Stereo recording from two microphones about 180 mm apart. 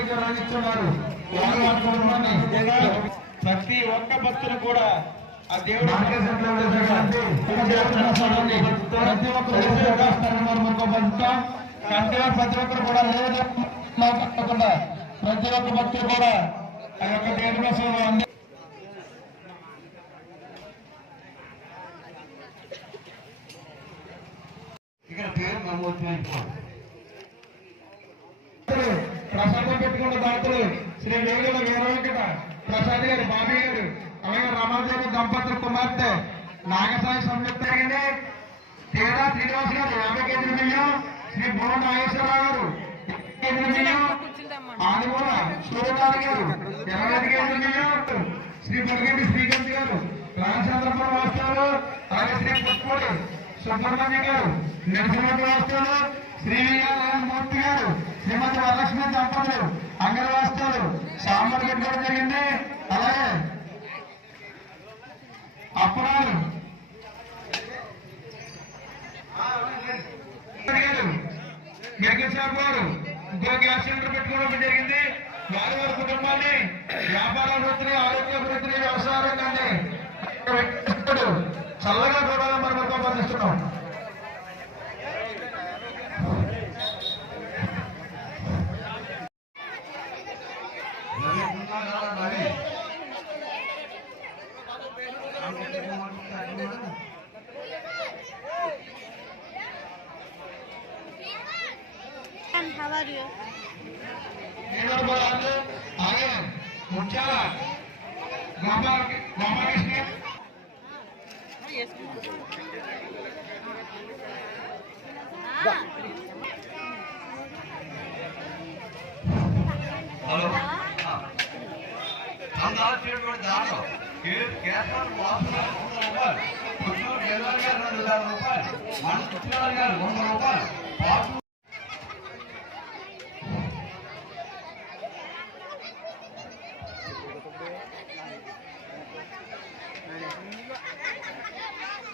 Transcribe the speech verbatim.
ప్రతి ఒక్క భక్తులు కూడా ఆ దేవుడు ప్రతి ఒక్కరు ప్రతి ఒక్కరు కూడా లేకుండా ప్రతి ఒక్క భక్తులు కూడా ఆ యొక్క దేవుడి కోసం ఇక్కడ పేరు నమోదు ప్రసాదం పెట్టుకున్న దాతలు శ్రీ వేగుల వీరవెంకట ప్రసాద్ గారు బాబీ గారు అలాగే రమాదేవి దంపతుల కుమార్తె నాగసాయి సంయుక్త తేడా శ్రీనివాస్ గారు యాభై కేజీల బియ్యం శ్రీ భువ నాగేశ్వరరావు గారు కేజీల బియ్యం ఆదిమూల సూర్యనాథ్ గారు ఇరవై ఐదు కేజీల బియ్యం శ్రీ బొడిగేటి శ్రీకాంత్ గారు రామచంద్రపురం వాస్తవాలు అలాగే శ్రీ పుష్పూడి సుబ్రహ్మణ్యం గారు నరసింహపురం వాస్తవాలు శ్రీ మూర్తి గారు శ్రీమతి వరలక్ష్మి దంపతులు అంగళవాస్తవులు సాంబార్ పెట్టుకోవడం జరిగింది. అలాగే అప్పుడాలు మెడికల్ షాప్ వారు ఇంకో గ్యాస్ సిలిండర్ పెట్టుకోవడం జరిగింది. వారి వారి కుటుంబాన్ని వ్యాపార వృత్తిని ఆరోగ్య వృత్తిని వ్యవసాయ రంగాన్ని చల్లగా చూడాలని మనం పంపిస్తున్నాం. How are you? ముత్యాల గోపాలకృష్ణ హలో అందాలు చేయడం దాంట్లో కేసర్ వాసన రూపాయలు పుత్తూరు గెలవర్ గారు రెండు వేల రూపాయలు మన పుట్టిన గారు వంద రూపాయలు పాటు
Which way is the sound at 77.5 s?
70° right (ahead or behind).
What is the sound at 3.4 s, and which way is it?
A man's voice, 40° left (ahead or behind).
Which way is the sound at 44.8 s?
45° left (ahead or behind).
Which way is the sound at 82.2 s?
75° right (ahead or behind).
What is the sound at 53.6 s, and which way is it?
A man's voice, 75° right (ahead or behind).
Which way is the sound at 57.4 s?
20° right (ahead or behind).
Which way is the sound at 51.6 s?
65° right (ahead or behind).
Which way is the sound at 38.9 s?
65° left (ahead or behind).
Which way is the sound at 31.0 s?
40° right (ahead or behind).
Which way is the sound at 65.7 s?
40° right (ahead or behind).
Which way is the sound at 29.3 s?
55° right (ahead or behind).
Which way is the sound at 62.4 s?
20° right (ahead or behind).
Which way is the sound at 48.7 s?
60° right (ahead or behind).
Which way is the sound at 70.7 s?
70° right (ahead or behind).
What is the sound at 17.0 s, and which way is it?
A man's voice, 45° left (ahead or behind).